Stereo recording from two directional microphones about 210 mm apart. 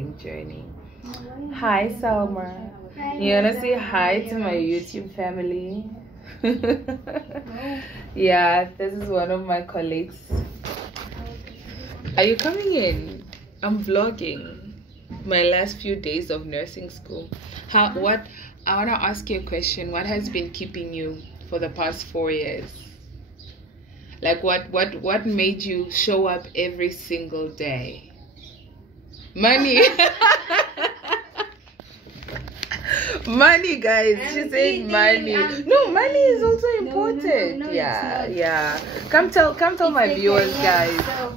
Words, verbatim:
journey. Hi Selma. Hi. You wanna say hi to my YouTube family? Yeah, this is one of my colleagues. Are you coming in? I'm vlogging my last few days of nursing school. How what I want to ask you a question. What has been keeping you for the past four years? Like what what what made you show up every single day? Money. Money, guys. I'm she said money. I'm no, money is also important. No, no, no, yeah, yeah. Come tell, come tell it's my viewers, guys. So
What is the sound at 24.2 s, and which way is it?
Speech, 40° left (ahead or behind).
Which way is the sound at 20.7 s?
40° left (ahead or behind).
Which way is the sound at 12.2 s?
20° left (ahead or behind).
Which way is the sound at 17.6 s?
40° left (ahead or behind).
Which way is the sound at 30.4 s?
5° left (ahead or behind).